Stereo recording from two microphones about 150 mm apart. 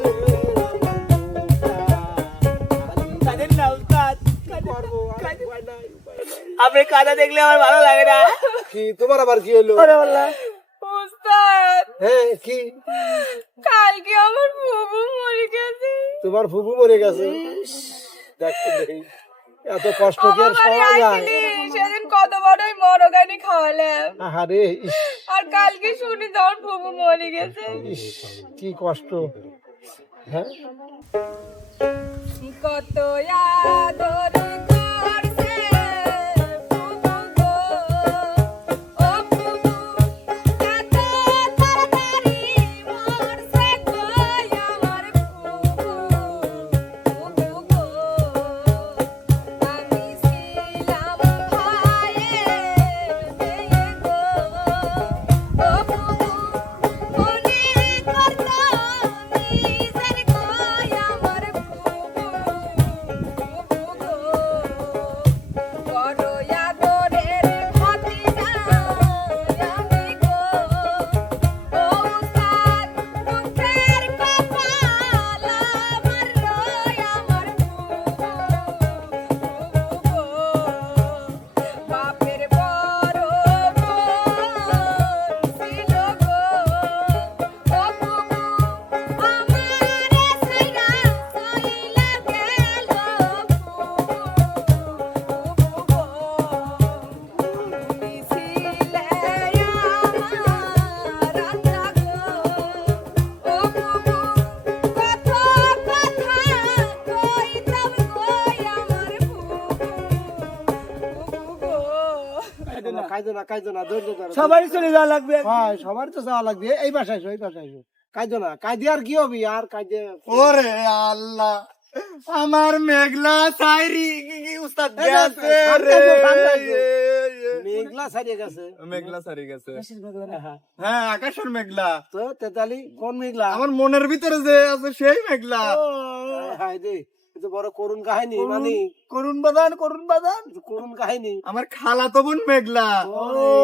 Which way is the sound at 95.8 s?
Centre (ahead or behind).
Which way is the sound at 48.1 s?
Centre (ahead or behind).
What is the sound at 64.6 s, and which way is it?
Music, centre (ahead or behind).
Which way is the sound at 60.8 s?
Centre (ahead or behind).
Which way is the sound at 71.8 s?
Centre (ahead or behind).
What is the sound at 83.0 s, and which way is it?
Music, 5° left (ahead or behind).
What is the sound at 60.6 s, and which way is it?
Music, 20° left (ahead or behind).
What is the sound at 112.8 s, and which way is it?
A man's voice, centre (ahead or behind).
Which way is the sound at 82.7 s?
20° left (ahead or behind).